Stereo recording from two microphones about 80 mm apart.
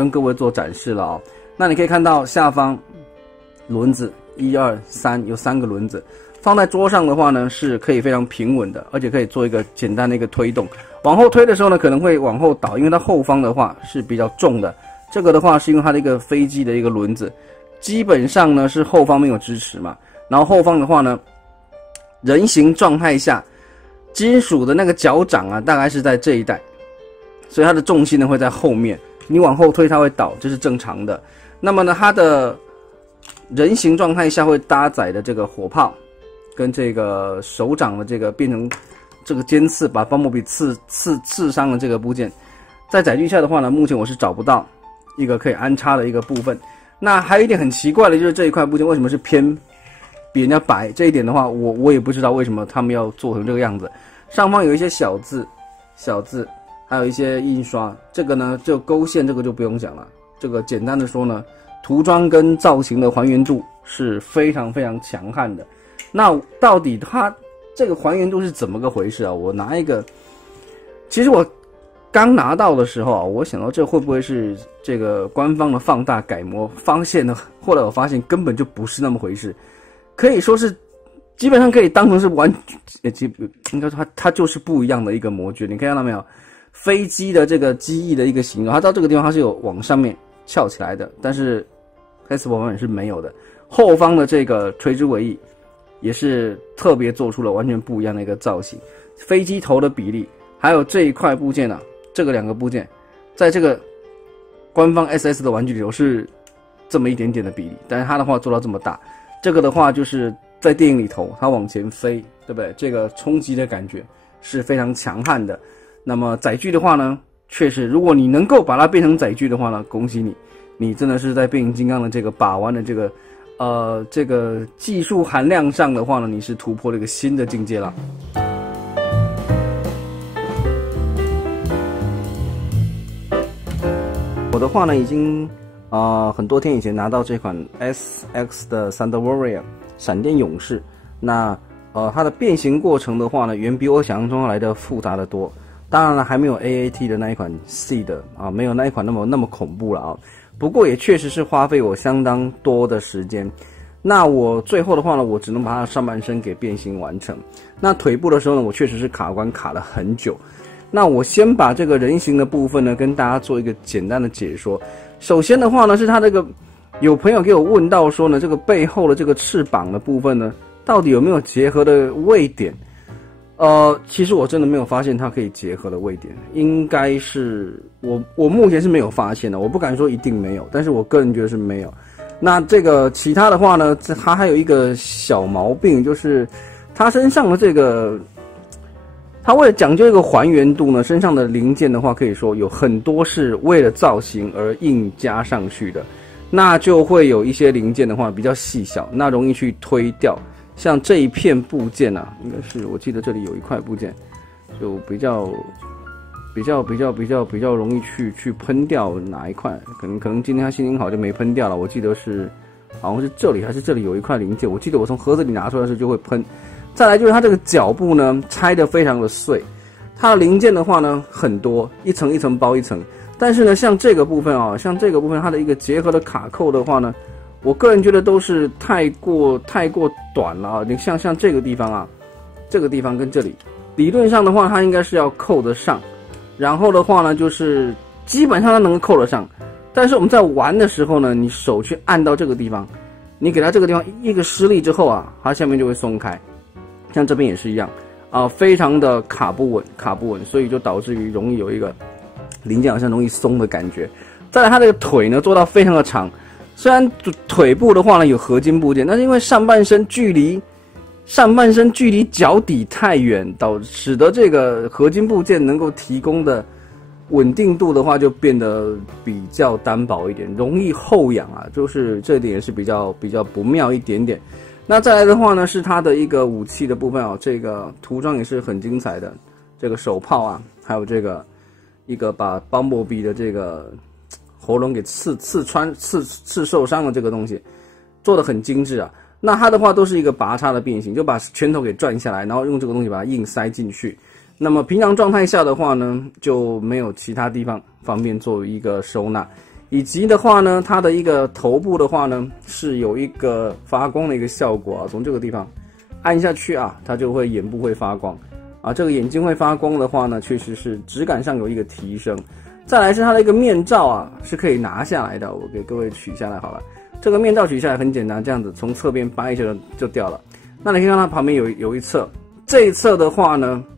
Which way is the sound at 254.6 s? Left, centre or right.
Left.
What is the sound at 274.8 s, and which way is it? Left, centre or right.
Speech, left.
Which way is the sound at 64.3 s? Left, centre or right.
Centre.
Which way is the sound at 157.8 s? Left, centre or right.
Left.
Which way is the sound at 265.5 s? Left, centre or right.
Left.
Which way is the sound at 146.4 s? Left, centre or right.
Centre.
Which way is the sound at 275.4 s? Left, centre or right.
Left.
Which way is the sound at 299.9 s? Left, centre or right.
Left.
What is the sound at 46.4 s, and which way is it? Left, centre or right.
Speech, centre.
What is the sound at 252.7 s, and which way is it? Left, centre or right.
Speech, left.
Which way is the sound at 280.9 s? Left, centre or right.
Left.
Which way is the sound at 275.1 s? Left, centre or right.
Left.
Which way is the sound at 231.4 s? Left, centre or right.
Left.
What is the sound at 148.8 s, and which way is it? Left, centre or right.
Speech, left.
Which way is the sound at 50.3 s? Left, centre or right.
Left.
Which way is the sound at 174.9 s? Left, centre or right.
Centre.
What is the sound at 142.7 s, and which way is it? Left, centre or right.
Speech, centre.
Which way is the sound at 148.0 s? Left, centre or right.
Centre.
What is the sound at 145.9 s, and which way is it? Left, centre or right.
Speech, left.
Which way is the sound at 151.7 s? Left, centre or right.
Left.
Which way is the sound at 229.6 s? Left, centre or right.
Centre.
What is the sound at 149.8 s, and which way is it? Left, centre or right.
Speech, left.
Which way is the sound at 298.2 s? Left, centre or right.
Left.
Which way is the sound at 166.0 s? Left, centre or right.
Centre.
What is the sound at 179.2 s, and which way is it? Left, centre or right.
Speech, centre.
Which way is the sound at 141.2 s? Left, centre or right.
Left.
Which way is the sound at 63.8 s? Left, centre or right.
Left.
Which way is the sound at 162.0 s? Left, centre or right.
Left.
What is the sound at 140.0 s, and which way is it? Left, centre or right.
Speech, left.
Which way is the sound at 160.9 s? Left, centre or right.
Left.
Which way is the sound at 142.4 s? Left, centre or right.
Centre.